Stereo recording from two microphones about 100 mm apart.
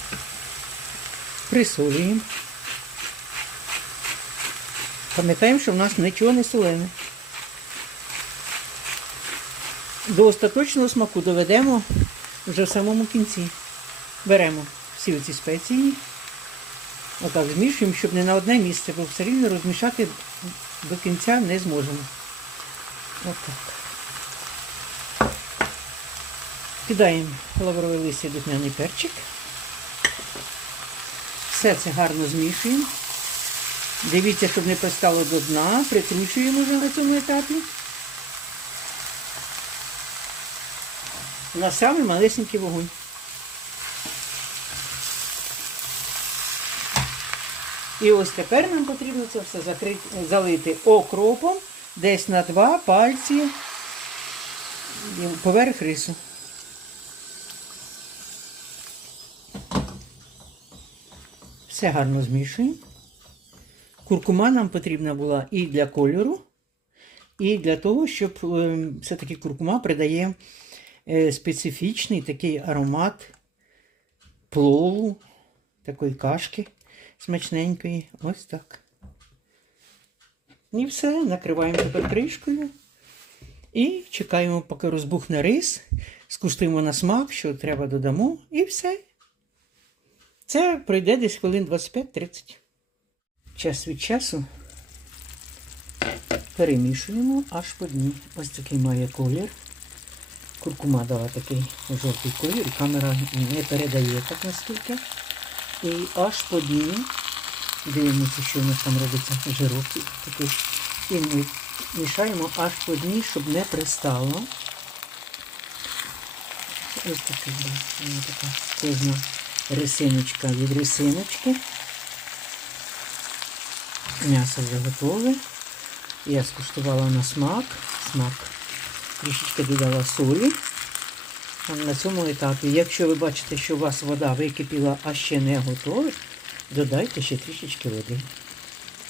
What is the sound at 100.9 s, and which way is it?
Speech, 25° right (ahead or behind).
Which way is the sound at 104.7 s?
55° right (ahead or behind).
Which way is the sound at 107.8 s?
30° right (ahead or behind).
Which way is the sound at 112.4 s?
30° right (ahead or behind).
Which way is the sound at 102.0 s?
45° right (ahead or behind).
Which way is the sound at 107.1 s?
65° right (ahead or behind).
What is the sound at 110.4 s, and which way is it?
Frying, 35° right (ahead or behind).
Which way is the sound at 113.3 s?
50° right (ahead or behind).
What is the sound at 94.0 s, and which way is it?
Speech, 5° right (ahead or behind).